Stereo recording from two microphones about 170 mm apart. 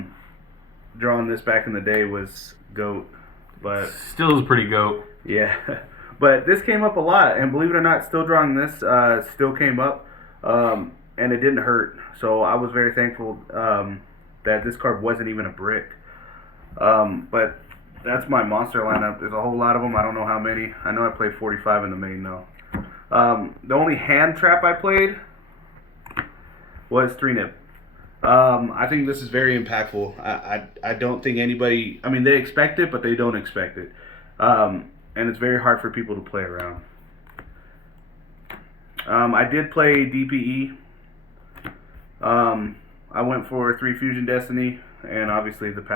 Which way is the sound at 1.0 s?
20° right (ahead or behind).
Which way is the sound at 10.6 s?
15° right (ahead or behind).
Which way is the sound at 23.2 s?
30° right (ahead or behind).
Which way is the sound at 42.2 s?
25° right (ahead or behind).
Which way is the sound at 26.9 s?
30° right (ahead or behind).